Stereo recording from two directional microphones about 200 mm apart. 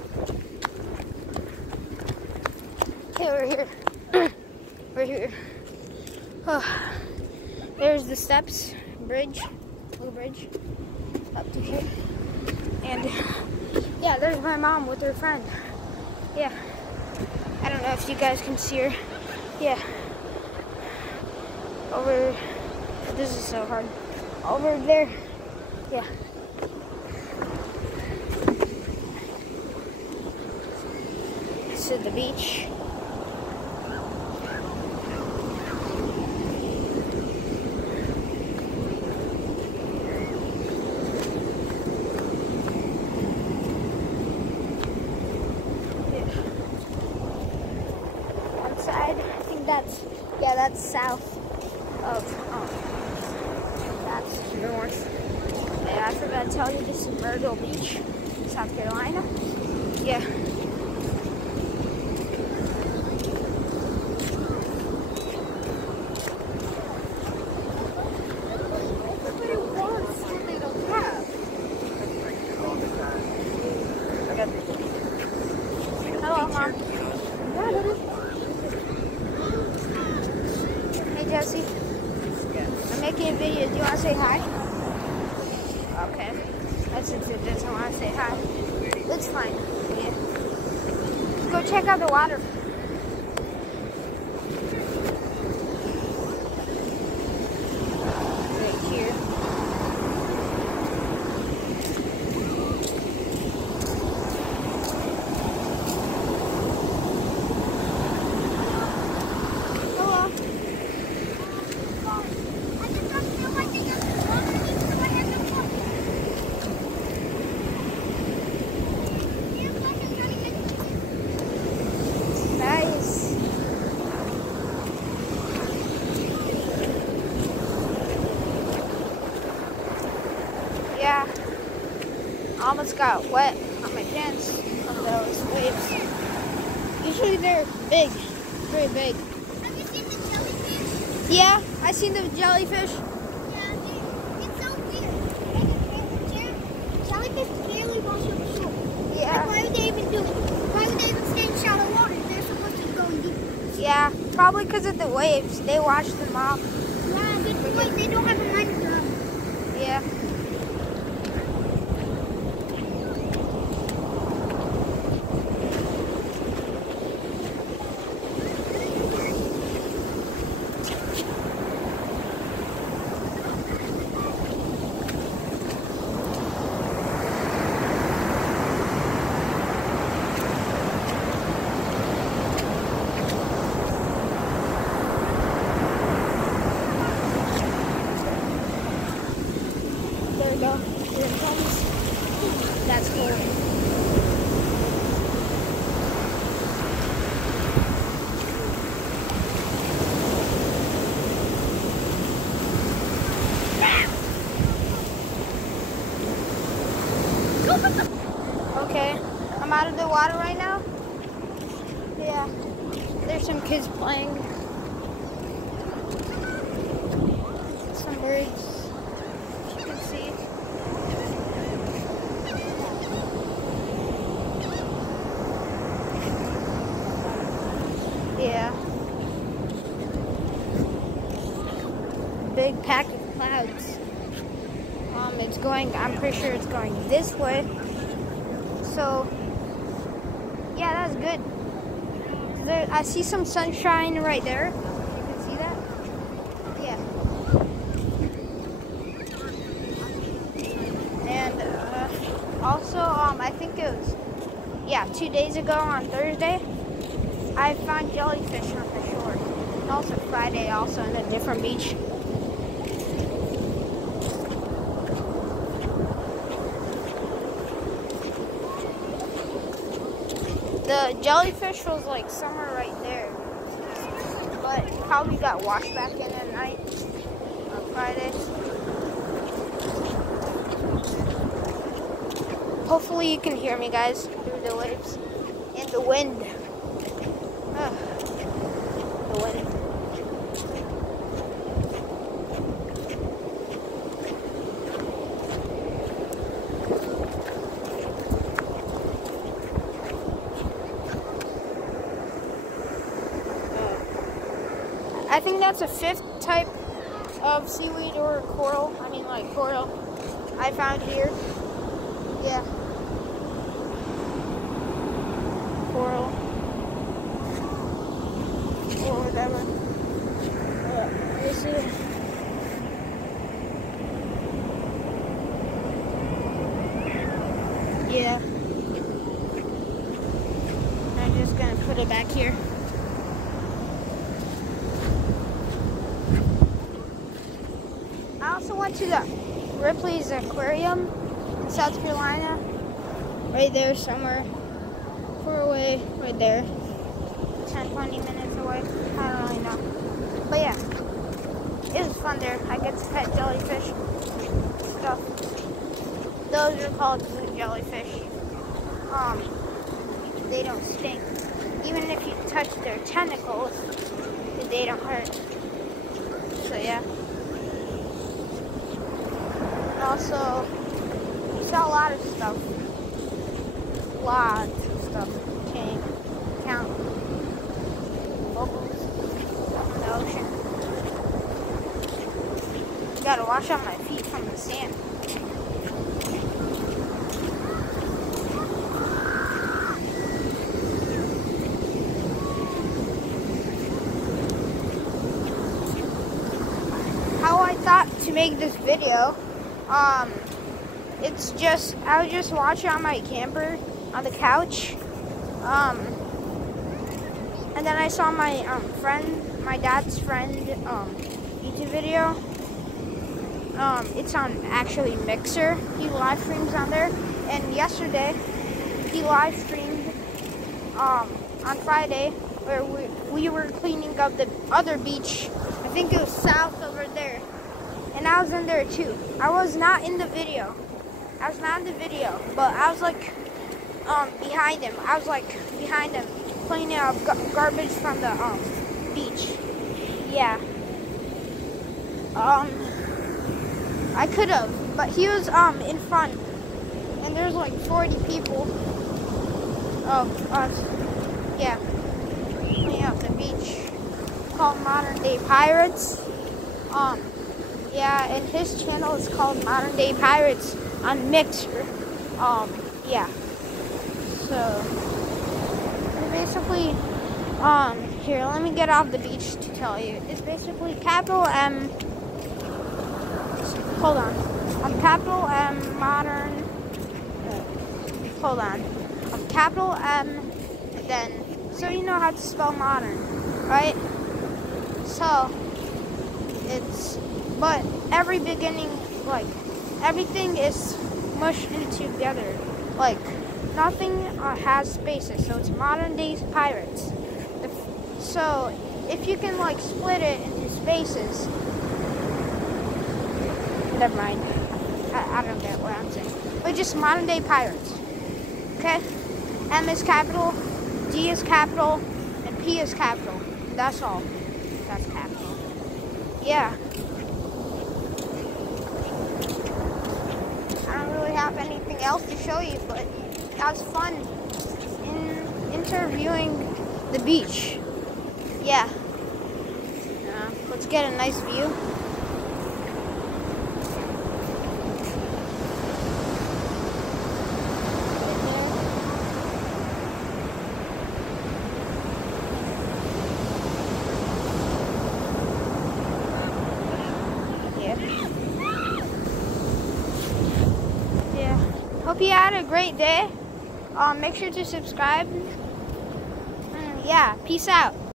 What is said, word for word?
Okay, we're here. We're here. Oh. There's the steps, bridge, little bridge up to here. And yeah, there's my mom with her friend. Yeah. I don't know if you guys can see her. Yeah. Over, this is so hard. Over there. Yeah. This is the beach. I think that's, yeah, that's south of, um, that's north. Yeah, I forgot to tell you, this is Myrtle Beach, South Carolina. Yeah. Everybody wants what they don't have. Hello, Mom. Yeah, that is. Jesse, I'm making a video. Do you want to say hi? Okay. That's since it doesn't want to say hi. Looks fine. Yeah. Go check out the water. Right here. Yeah, I almost got wet on my pants from those waves. Usually they're big, very big. Have you seen the jellyfish? Yeah, I seen the jellyfish. Yeah, they, it's so weird. Jellyfish barely wash up the shore. Yeah. Like, why would they even do it? Why would they even stay in shallow water? They're supposed to go deep. Yeah, probably because of the waves. They wash them off. Yeah, good point. They don't have a mind for them. Yeah. Go. Here it comes. That's cool. Okay, I'm out of the water right now. Yeah, there's some kids playing. Some birds. Yeah. Big pack of clouds. Um, it's going, I'm pretty sure it's going this way. So, yeah, that's good. There, I see some sunshine right there. You can see that? Yeah. And uh, also, um, I think it was, yeah, two days ago on Thursday, I found jellyfish on the shore. And also Friday, also in a different beach. The jellyfish was like somewhere right there. But probably got washed back in at night on Friday. Hopefully you can hear me, guys, through the waves. And the wind. Ah, the wind. I think that's a fifth type of seaweed or coral. I mean, like coral I found here. Yeah. Coral. Or whatever. Uh, you see? Yeah. I'm just gonna put it back here. I also went to the Ripley's Aquarium in South Carolina, right there somewhere, far away, right there, ten, twenty minutes away, I don't really know, but yeah, it was fun there. I get to pet jellyfish stuff. Those are called blue jellyfish. Um, they don't stink. Even if you touch their tentacles, they don't hurt. So yeah. Also, we saw a lot of stuff. Lots of stuff. Can't count. Bubbles in the ocean. Gotta wash out my feet from the sand. How I thought to make this video. Um, it's just, I was just watching on my camper, on the couch, um, and then I saw my, um, friend, my dad's friend, um, YouTube video, um, it's on, actually, Mixer, he live streams on there, and yesterday, he live streamed, um, on Friday, where we, we were cleaning up the other beach, I think it was south over there. And I was in there too. I was not in the video. I was not in the video, but I was like um, behind him. I was like behind him, cleaning up garbage from the um, beach. Yeah. Um, I could have, but he was um in front, and there's like forty people of us. Yeah, cleaning up the beach. Called Modern Day Pirates. Um. Yeah, and his channel is called Modern Day Pirates on Mixer. Um, yeah. So, basically, um, here, let me get off the beach to tell you. It's basically capital M, hold on. Um, capital M, modern, uh, hold on. Um, capital M, and then, so you know how to spell modern, right? So, it's, but every beginning, like, everything is mushed in together. Like, nothing uh, has spaces, so it's Modern Day Pirates. If, so, if you can, like, split it into spaces, never mind. I, I don't get what I'm saying. But just Modern Day Pirates. Okay? M is capital, D is capital, and P is capital. That's all. That's capital. Yeah. Have anything else to show you, but that was fun in interviewing the beach. Yeah. Uh, let's get a nice view. Hope you had a great day. Um, make sure to subscribe. Mm, yeah, peace out.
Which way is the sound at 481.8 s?
10° right (ahead or behind).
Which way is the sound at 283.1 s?
5° left (ahead or behind).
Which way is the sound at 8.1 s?
50° left (ahead or behind).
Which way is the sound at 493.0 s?
Centre (ahead or behind).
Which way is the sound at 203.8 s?
35° left (ahead or behind).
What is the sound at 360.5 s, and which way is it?
Speech, 15° right (ahead or behind).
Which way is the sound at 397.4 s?
Centre (ahead or behind).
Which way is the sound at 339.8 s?
Centre (ahead or behind).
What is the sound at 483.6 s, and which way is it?
Speech, 5° left (ahead or behind).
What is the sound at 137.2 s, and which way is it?
Speech, 35° left (ahead or behind).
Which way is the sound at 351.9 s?
5° right (ahead or behind).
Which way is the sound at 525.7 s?
5° left (ahead or behind).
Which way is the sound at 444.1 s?
Centre (ahead or behind).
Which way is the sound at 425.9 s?
40° left (ahead or behind).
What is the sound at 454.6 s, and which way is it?
Speech, 10° right (ahead or behind).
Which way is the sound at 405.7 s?
Centre (ahead or behind).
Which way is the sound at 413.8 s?
5° left (ahead or behind).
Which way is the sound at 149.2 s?
15° left (ahead or behind).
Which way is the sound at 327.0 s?
40° left (ahead or behind).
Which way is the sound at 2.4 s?
15° right (ahead or behind).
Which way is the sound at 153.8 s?
Centre (ahead or behind).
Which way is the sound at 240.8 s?
5° right (ahead or behind).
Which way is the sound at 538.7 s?
Centre (ahead or behind).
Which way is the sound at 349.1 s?
15° right (ahead or behind).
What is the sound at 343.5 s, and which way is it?
Speech, 35° left (ahead or behind).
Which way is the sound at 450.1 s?
Centre (ahead or behind).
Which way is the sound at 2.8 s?
35° right (ahead or behind).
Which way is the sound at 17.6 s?
Centre (ahead or behind).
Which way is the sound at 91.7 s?
5° left (ahead or behind).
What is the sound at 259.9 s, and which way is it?
Speech, 10° right (ahead or behind).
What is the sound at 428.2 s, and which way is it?
Speech, 10° left (ahead or behind).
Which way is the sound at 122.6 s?
10° left (ahead or behind).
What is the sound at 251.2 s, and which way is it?
Boat, 5° right (ahead or behind).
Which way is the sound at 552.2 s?
5° left (ahead or behind).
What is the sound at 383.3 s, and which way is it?
Speech, centre (ahead or behind).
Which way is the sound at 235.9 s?
5° left (ahead or behind).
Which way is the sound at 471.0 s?
Centre (ahead or behind).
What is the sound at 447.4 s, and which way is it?
Speech, 20° left (ahead or behind).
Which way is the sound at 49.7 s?
20° left (ahead or behind).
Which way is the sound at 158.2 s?
45° left (ahead or behind).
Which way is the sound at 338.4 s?
Centre (ahead or behind).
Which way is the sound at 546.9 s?
Centre (ahead or behind).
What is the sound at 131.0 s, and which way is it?
Boat, 5° left (ahead or behind).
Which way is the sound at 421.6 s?
5° right (ahead or behind).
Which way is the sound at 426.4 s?
15° left (ahead or behind).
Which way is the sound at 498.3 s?
Centre (ahead or behind).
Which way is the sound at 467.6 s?
5° left (ahead or behind).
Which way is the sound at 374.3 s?
Centre (ahead or behind).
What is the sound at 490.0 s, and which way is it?
Speech, 5° right (ahead or behind).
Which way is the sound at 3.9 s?
25° right (ahead or behind).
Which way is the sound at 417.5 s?
5° right (ahead or behind).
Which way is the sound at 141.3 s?
35° left (ahead or behind).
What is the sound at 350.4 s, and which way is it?
Boat, 15° right (ahead or behind).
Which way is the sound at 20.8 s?
5° left (ahead or behind).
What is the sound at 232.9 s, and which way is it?
Speech, 5° left (ahead or behind).